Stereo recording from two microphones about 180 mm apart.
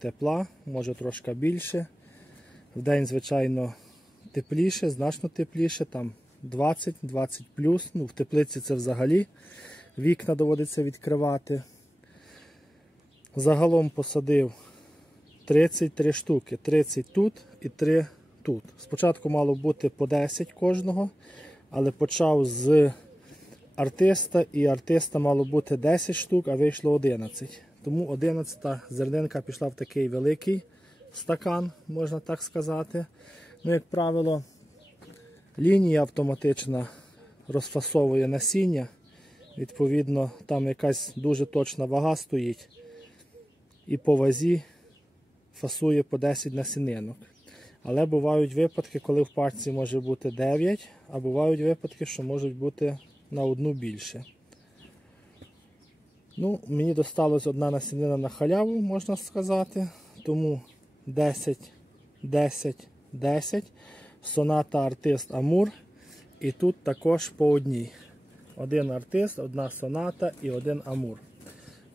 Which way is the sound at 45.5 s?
Centre (ahead or behind).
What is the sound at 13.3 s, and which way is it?
Speech, 5° left (ahead or behind).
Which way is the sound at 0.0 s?
Centre (ahead or behind).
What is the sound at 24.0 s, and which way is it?
Speech, 5° left (ahead or behind).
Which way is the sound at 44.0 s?
5° left (ahead or behind).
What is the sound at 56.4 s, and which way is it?
Speech, 10° left (ahead or behind).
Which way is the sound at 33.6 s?
20° left (ahead or behind).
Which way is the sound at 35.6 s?
5° left (ahead or behind).